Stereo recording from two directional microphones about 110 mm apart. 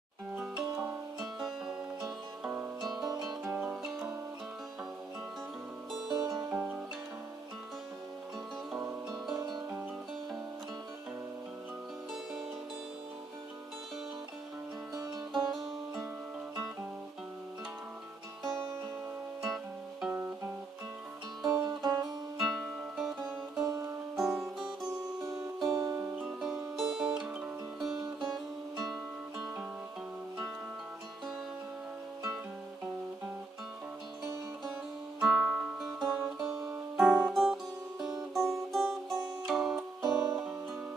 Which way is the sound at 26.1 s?
5° right (ahead or behind).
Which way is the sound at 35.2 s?
5° right (ahead or behind).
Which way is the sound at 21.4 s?
40° right (ahead or behind).